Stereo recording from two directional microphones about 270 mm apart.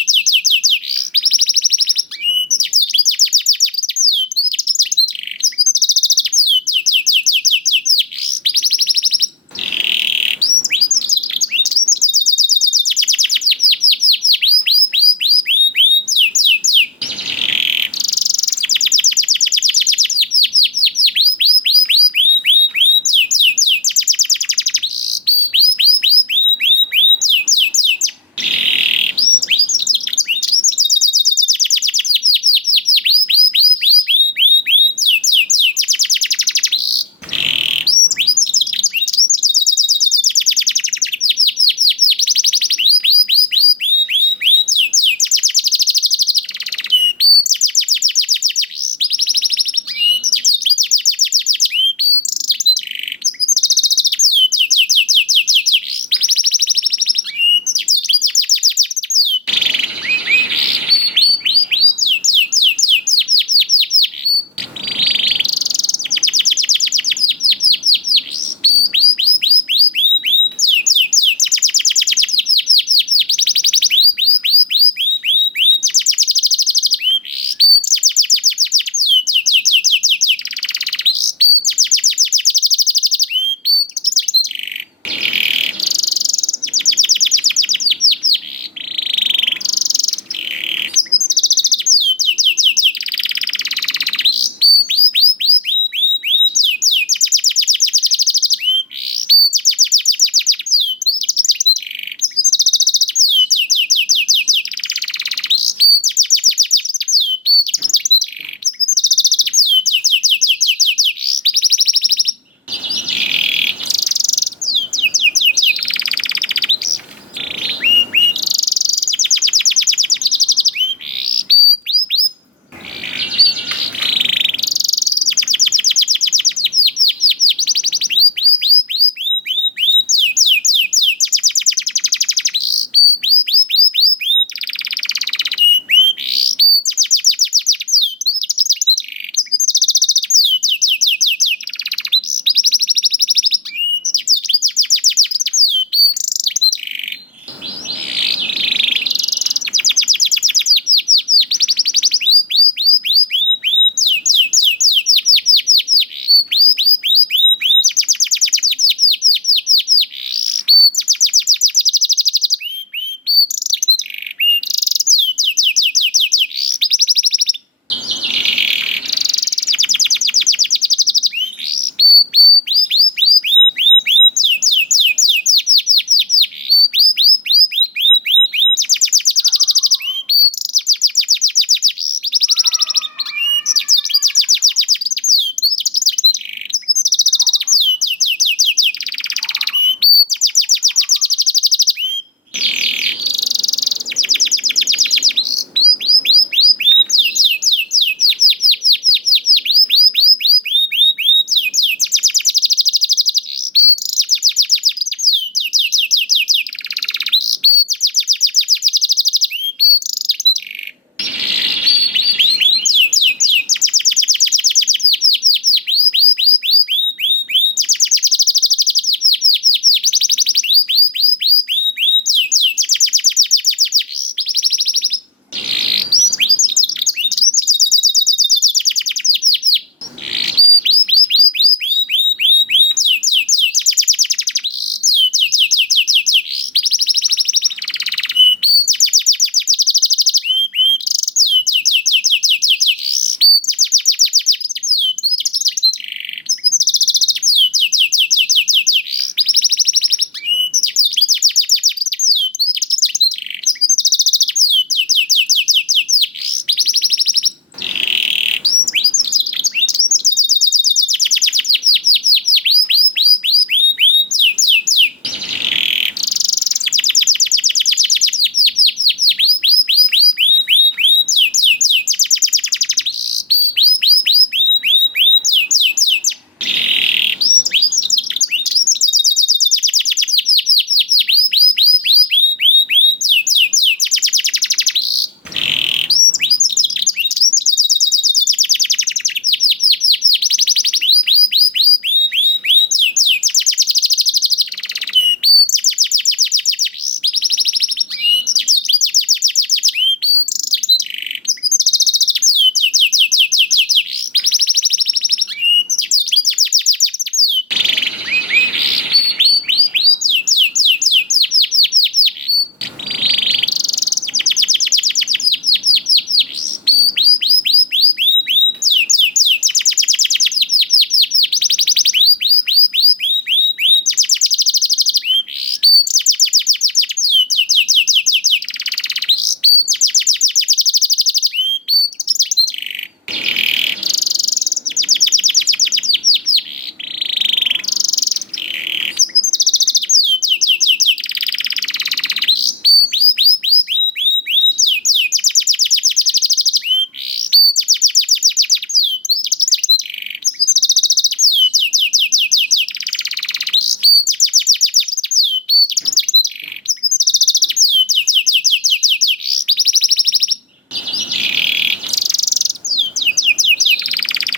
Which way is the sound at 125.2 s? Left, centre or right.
Centre.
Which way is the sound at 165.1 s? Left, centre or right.
Left.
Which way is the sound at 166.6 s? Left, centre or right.
Left.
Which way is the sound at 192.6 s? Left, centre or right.
Centre.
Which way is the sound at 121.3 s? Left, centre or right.
Left.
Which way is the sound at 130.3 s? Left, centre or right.
Centre.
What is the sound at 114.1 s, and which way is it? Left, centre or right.
Bird, left.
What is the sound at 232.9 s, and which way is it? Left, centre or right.
Music, centre.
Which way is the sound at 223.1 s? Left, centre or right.
Centre.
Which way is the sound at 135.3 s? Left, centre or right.
Centre.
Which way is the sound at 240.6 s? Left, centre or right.
Centre.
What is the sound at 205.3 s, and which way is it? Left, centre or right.
Bird, centre.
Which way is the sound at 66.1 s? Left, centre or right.
Centre.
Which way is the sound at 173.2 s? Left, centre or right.
Centre.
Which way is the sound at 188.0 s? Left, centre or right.
Centre.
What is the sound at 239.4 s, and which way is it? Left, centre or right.
Chirp, left.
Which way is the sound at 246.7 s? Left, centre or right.
Centre.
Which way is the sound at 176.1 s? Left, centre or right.
Left.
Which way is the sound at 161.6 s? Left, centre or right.
Left.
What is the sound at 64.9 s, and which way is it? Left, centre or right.
Bird, centre.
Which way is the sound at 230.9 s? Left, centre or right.
Left.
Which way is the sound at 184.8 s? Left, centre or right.
Left.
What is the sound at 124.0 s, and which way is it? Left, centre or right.
Frog, centre.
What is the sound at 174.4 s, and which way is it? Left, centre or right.
Bird, centre.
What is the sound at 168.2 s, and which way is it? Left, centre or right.
Bird, centre.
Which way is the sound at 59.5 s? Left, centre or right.
Centre.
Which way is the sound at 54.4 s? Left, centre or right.
Centre.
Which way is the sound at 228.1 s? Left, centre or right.
Left.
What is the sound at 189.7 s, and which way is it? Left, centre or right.
Bird, centre.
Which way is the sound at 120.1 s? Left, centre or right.
Centre.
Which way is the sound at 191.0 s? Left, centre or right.
Left.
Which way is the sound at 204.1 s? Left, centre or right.
Centre.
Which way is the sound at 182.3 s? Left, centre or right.
Left.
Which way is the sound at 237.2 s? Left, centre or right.
Centre.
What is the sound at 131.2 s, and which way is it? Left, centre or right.
Bird, centre.